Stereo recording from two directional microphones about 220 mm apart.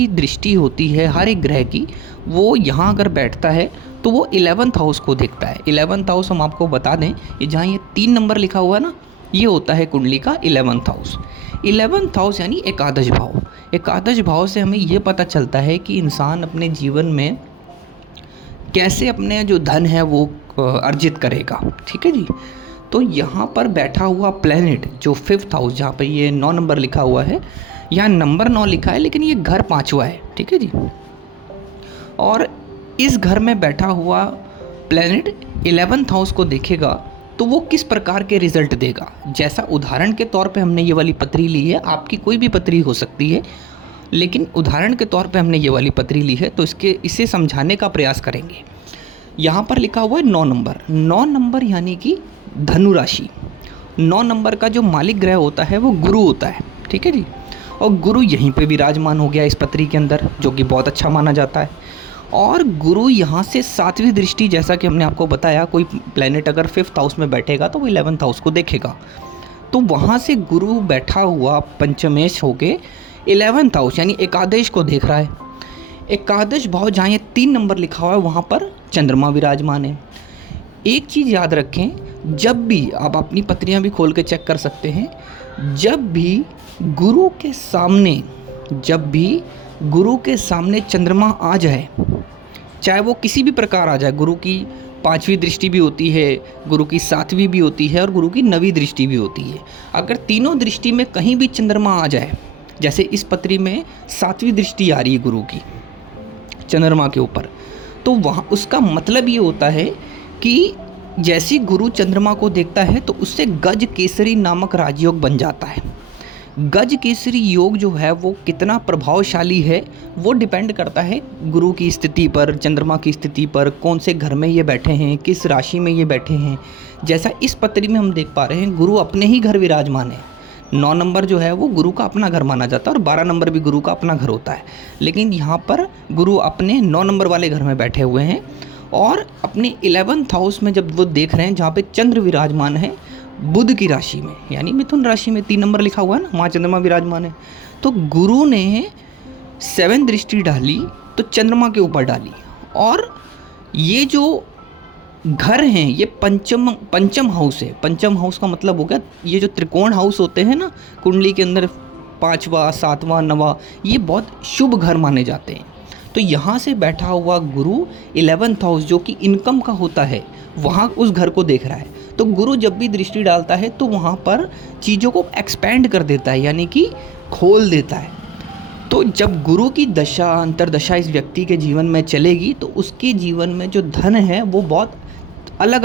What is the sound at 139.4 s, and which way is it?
A woman's voice, 35° right (ahead or behind).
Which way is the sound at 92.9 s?
40° right (ahead or behind).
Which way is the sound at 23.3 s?
35° right (ahead or behind).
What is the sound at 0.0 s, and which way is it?
A man's voice, 45° right (ahead or behind).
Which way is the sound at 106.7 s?
35° right (ahead or behind).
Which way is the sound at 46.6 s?
40° right (ahead or behind).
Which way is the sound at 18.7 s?
45° right (ahead or behind).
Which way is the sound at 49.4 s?
30° right (ahead or behind).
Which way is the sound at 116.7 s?
40° right (ahead or behind).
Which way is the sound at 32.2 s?
45° right (ahead or behind).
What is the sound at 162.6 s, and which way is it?
Speech, 35° right (ahead or behind).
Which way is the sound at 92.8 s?
40° right (ahead or behind).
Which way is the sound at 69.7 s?
40° right (ahead or behind).